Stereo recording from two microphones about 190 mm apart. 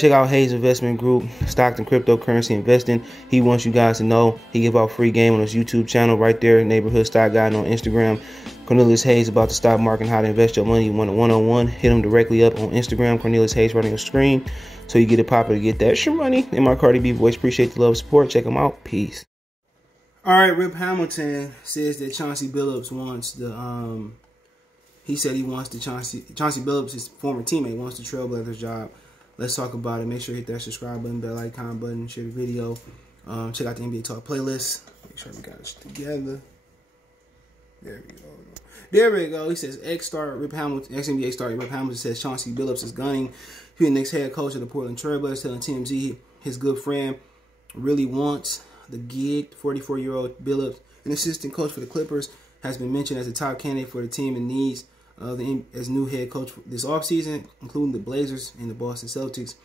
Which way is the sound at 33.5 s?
5° left (ahead or behind).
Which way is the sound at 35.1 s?
15° left (ahead or behind).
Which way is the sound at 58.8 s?
Centre (ahead or behind).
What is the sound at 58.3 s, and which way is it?
Speech, 20° right (ahead or behind).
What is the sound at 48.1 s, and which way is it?
Speech, centre (ahead or behind).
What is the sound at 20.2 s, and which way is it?
Speech, 10° left (ahead or behind).